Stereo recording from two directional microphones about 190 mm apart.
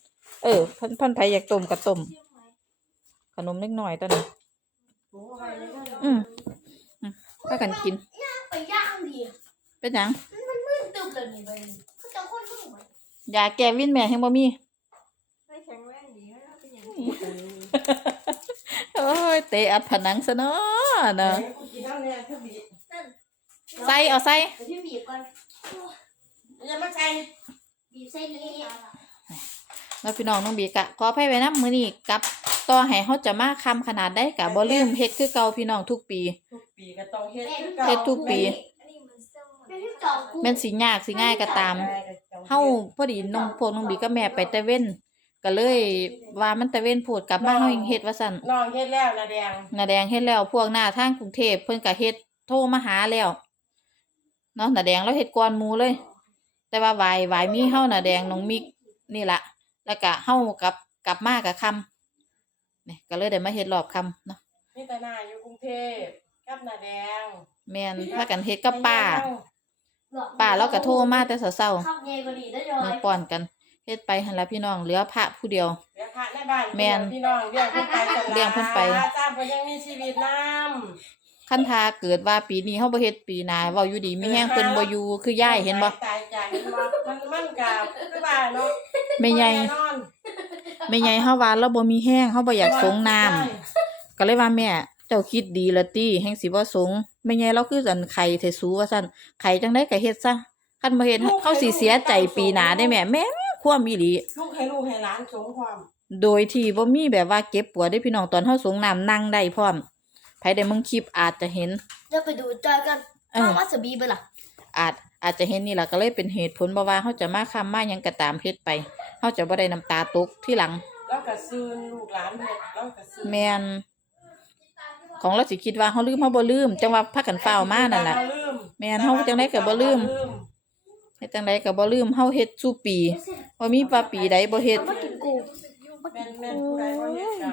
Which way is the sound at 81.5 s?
10° left (ahead or behind).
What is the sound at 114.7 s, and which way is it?
A woman's voice, 5° left (ahead or behind).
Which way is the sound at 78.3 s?
10° left (ahead or behind).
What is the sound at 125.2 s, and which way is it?
A woman's voice, 5° left (ahead or behind).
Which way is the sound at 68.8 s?
10° left (ahead or behind).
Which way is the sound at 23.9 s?
10° left (ahead or behind).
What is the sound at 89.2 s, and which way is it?
A woman's voice, 10° left (ahead or behind).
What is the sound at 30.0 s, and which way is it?
A woman's voice, 5° left (ahead or behind).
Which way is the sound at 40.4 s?
5° left (ahead or behind).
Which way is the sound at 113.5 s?
75° left (ahead or behind).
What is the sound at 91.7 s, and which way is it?
A woman's voice, 10° left (ahead or behind).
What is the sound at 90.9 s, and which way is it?
A woman's voice, 10° left (ahead or behind).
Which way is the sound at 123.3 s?
5° left (ahead or behind).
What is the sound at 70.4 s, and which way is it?
A woman's voice, 10° left (ahead or behind).